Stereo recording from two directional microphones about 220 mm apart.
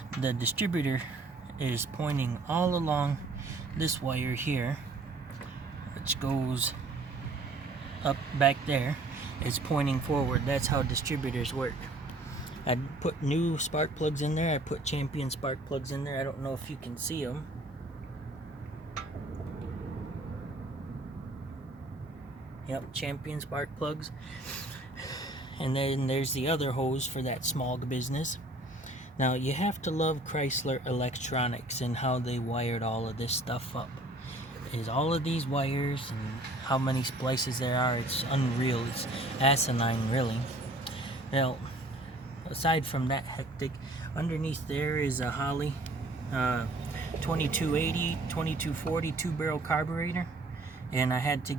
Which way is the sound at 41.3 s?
25° left (ahead or behind).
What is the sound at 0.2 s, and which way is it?
Speech, 10° right (ahead or behind).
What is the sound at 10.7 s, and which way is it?
Speech, 15° right (ahead or behind).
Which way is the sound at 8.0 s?
5° right (ahead or behind).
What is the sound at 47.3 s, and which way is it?
Speech, 10° left (ahead or behind).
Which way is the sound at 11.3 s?
5° left (ahead or behind).